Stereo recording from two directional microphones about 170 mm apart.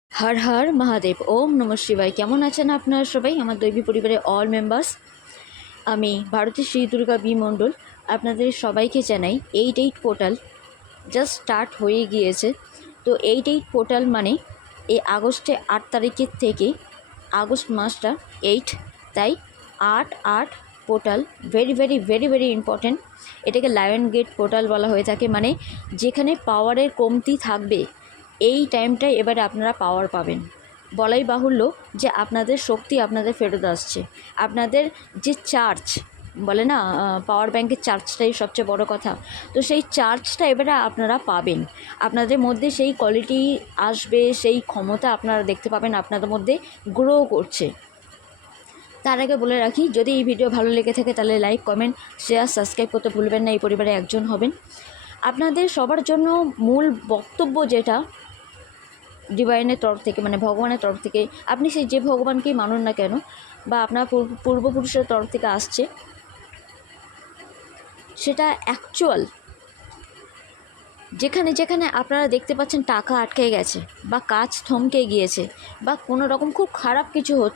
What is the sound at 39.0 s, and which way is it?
Speech, 60° left (ahead or behind).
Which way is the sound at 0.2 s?
65° left (ahead or behind).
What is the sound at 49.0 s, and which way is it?
Speech, 55° left (ahead or behind).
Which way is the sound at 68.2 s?
60° left (ahead or behind).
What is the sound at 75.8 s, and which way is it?
Speech, 55° left (ahead or behind).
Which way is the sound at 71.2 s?
60° left (ahead or behind).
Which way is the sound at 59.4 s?
60° left (ahead or behind).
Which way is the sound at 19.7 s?
60° left (ahead or behind).